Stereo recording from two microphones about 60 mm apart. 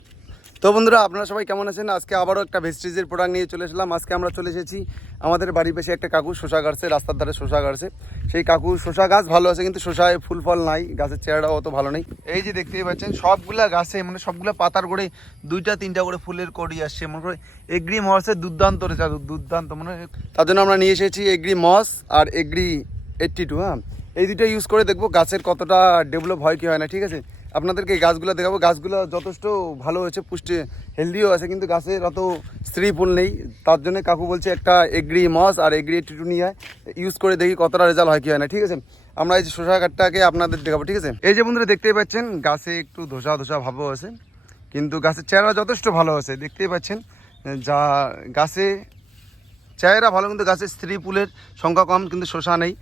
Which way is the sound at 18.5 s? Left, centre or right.
Left.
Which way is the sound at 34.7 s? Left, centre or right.
Left.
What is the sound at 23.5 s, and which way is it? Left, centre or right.
Speech, left.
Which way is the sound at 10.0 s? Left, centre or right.
Left.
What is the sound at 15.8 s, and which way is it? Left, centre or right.
Speech, centre.